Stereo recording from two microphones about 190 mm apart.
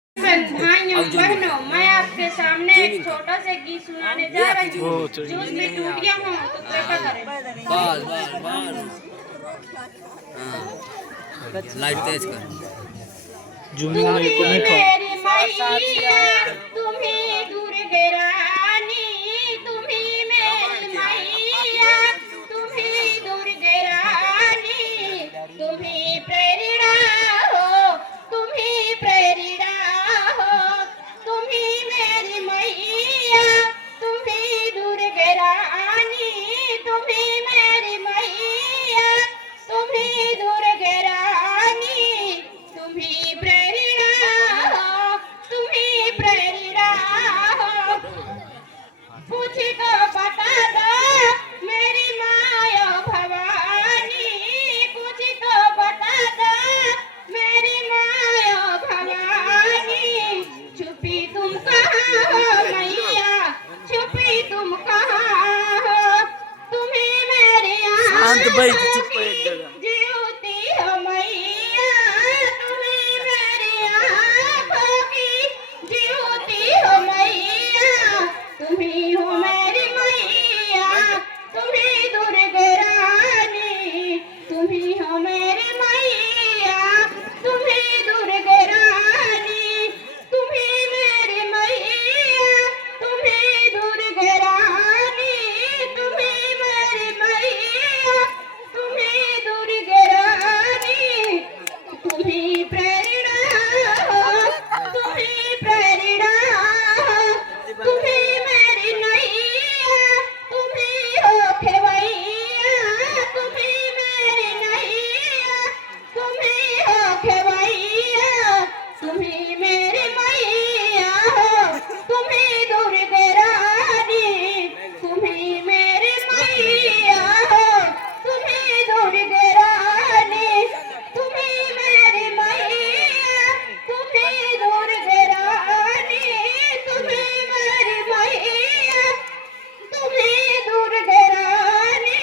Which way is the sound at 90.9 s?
65° right (ahead or behind).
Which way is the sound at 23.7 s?
65° right (ahead or behind).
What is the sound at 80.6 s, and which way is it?
Child singing, 70° right (ahead or behind).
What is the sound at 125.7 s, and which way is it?
Child singing, 65° right (ahead or behind).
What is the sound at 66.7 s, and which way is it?
Child singing, 65° right (ahead or behind).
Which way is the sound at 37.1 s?
70° right (ahead or behind).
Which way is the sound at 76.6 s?
65° right (ahead or behind).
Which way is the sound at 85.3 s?
65° right (ahead or behind).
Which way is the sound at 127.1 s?
65° right (ahead or behind).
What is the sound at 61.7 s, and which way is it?
Yodeling, 65° right (ahead or behind).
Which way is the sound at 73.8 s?
65° right (ahead or behind).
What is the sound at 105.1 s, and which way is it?
Singing, 65° right (ahead or behind).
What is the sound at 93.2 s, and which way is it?
Female singing, 70° right (ahead or behind).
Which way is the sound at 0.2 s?
65° right (ahead or behind).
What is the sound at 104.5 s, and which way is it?
Chatter, 25° right (ahead or behind).